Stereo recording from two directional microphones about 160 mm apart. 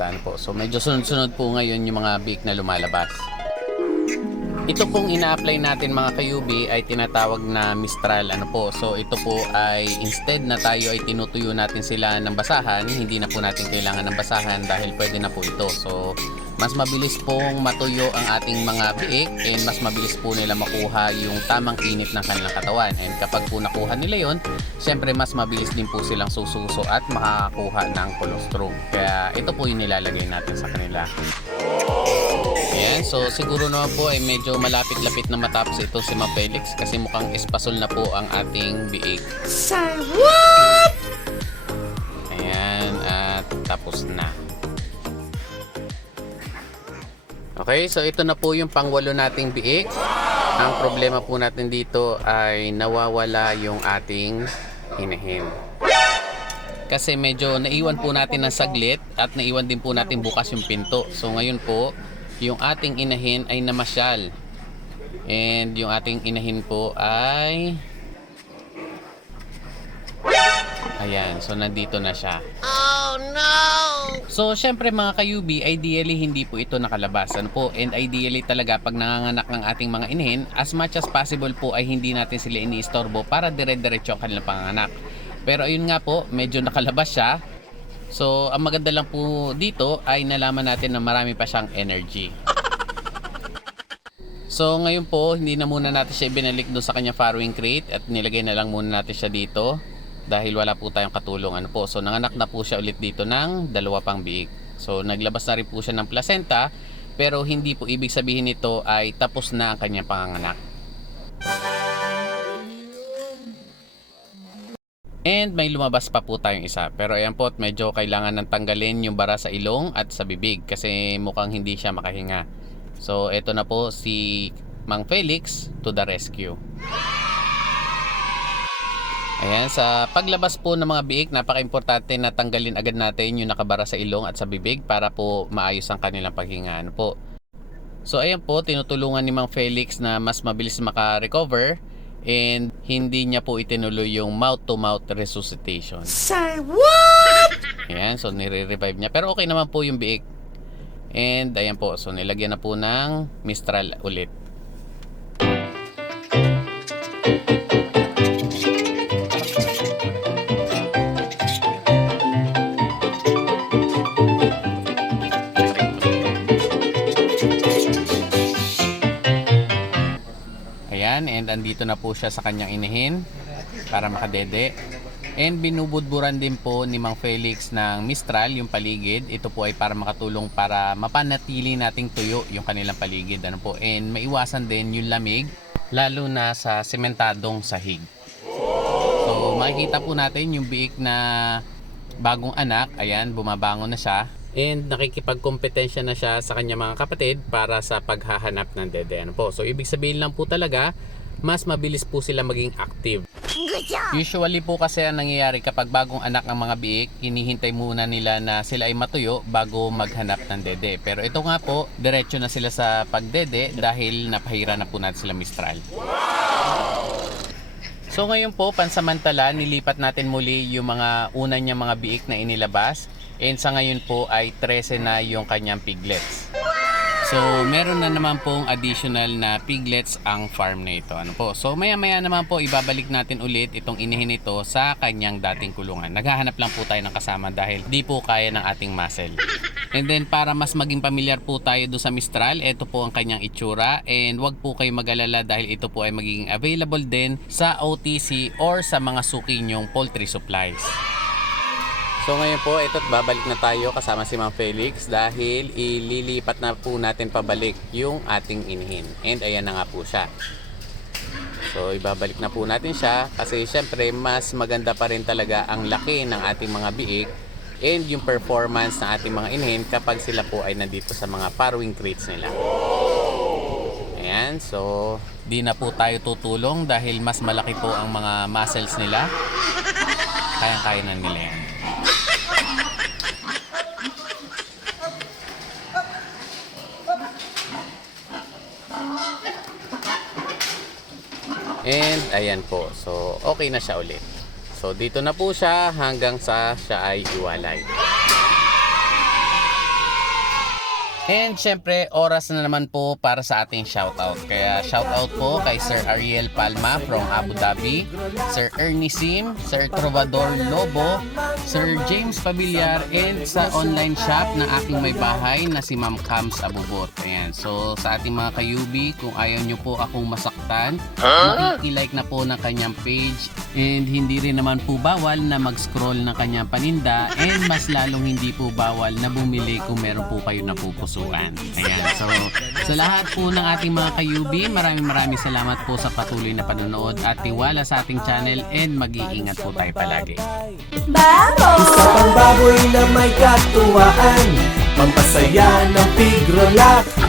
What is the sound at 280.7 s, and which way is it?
Speech, 25° left (ahead or behind).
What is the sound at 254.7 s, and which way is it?
Speech, 30° left (ahead or behind).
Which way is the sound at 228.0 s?
30° left (ahead or behind).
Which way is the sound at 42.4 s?
35° left (ahead or behind).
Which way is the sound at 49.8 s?
Centre (ahead or behind).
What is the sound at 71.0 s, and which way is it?
Speech, 35° left (ahead or behind).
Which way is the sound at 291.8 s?
30° left (ahead or behind).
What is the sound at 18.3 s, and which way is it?
Speech, 30° left (ahead or behind).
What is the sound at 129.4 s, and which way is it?
A man's voice, 35° left (ahead or behind).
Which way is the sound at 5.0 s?
30° left (ahead or behind).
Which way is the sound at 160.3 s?
Centre (ahead or behind).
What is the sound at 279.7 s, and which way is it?
Goat, centre (ahead or behind).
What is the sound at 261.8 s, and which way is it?
Speech, 30° left (ahead or behind).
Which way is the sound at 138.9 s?
35° left (ahead or behind).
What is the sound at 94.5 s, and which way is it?
Speech, 35° left (ahead or behind).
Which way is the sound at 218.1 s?
20° left (ahead or behind).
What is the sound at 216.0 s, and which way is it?
Crowd, centre (ahead or behind).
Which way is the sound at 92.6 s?
Centre (ahead or behind).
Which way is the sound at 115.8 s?
40° left (ahead or behind).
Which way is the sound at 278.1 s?
30° left (ahead or behind).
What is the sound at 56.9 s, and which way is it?
Speech, 35° left (ahead or behind).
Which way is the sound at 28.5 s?
25° left (ahead or behind).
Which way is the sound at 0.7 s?
25° left (ahead or behind).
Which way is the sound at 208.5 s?
30° left (ahead or behind).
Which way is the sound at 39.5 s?
Centre (ahead or behind).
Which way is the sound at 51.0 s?
25° left (ahead or behind).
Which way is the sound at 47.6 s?
30° left (ahead or behind).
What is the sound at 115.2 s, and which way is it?
Speech, 40° left (ahead or behind).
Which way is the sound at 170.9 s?
30° left (ahead or behind).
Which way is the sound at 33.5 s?
35° left (ahead or behind).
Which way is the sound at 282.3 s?
Centre (ahead or behind).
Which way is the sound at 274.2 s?
30° left (ahead or behind).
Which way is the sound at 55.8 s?
Centre (ahead or behind).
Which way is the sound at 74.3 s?
35° left (ahead or behind).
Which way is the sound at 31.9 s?
Centre (ahead or behind).